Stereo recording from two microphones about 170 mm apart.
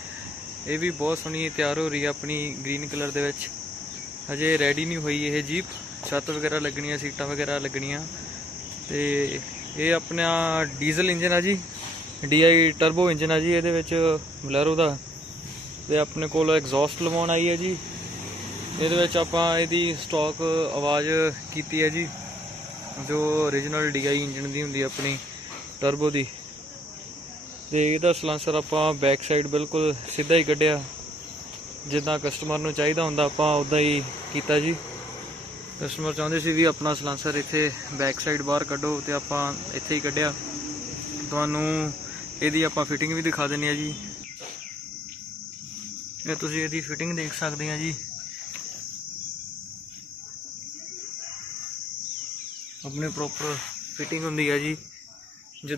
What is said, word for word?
ਇਹ ਵੀ ਬਹੁਤ ਸੋਹਣੀ ਤਿਆਰ ਹੋ ਰਹੀ ਹੈ ਆਪਣੀ ਗ੍ਰੀਨ ਕਲਰ ਦੇ ਵਿੱਚ। ਹਜੇ ਰੈਡੀ ਨਹੀਂ ਹੋਈ ਇਹ ਜੀਪ, ਛੱਤ ਵਗੈਰਾ ਲੱਗਣੀਆਂ, ਸੀਟਾਂ ਵਗੈਰਾ ਲੱਗਣੀਆਂ। ਤੇ ਇਹ ਆਪਣਾ ਡੀਜ਼ਲ ਇੰਜਨ ਆ ਜੀ, ਡੀ ਆਈ ਟਰਬੋ ਇੰਜਨ ਆ ਜੀ ਇਹਦੇ ਵਿੱਚ ਬਲੈਰੋ ਦਾ। ਤੇ ਆਪਣੇ ਕੋਲ ਐਗਜ਼ੌਸਟ ਲਵਾਉਣ ਆਈ ਹੈ ਜੀ। ਇਹਦੇ ਵਿੱਚ ਆਪਾਂ ਇਹਦੀ ਸਟਾਕ ਆਵਾਜ਼ ਕੀਤੀ ਹੈ ਜੀ, ਜੋ ਓਰੀਜਨਲ ਡੀ ਆਈ ਇੰਜਨ ਦੀ ਹੁੰਦੀ ਆਪਣੀ ਟਰਬੋ ਦੀ। ਤੇ ਇਹਦਾ ਸਲਾਂਸਰ ਆਪਾਂ ਬੈਕ ਸਾਈਡ ਬਿਲਕੁਲ ਸਿੱਧਾ ਹੀ ਕੱਢਿਆ, ਜਿੱਦਾਂ ਕਸਟਮਰ ਨੂੰ ਚਾਹੀਦਾ ਹੁੰਦਾ ਆਪਾਂ ਉੱਦਾਂ ਹੀ ਕੀਤਾ ਜੀ। ਕਸਟਮਰ ਚਾਹੁੰਦੇ ਸੀ ਵੀ ਆਪਣਾ ਸਲਾਂਸਰ ਇੱਥੇ ਬੈਕ ਸਾਈਡ ਬਾਹਰ ਕੱਢੋ, ਤੇ ਆਪਾਂ ਇੱਥੇ ਹੀ ਕੱਢਿਆ। ਤੁਹਾਨੂੰ ਇਹਦੀ ਆਪਾਂ ਫਿਟਿੰਗ ਵੀ ਦਿਖਾ ਦਿੰਦੇ ਹਾਂ ਜੀ। ਇਹ ਤੁਸੀਂ ਇਹਦੀ ਫਿਟਿੰਗ ਦੇਖ ਸਕਦੇ ਆ ਜੀ। ਆਪਣੇ ਪ੍ਰੋਪਰ ਫਿਟਿੰਗ ਹੁੰਦੀ ਹੈ ਜੀ।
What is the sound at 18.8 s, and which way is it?
Speech, 30° right (ahead or behind).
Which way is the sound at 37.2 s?
20° right (ahead or behind).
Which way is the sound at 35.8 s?
Centre (ahead or behind).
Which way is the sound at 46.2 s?
5° right (ahead or behind).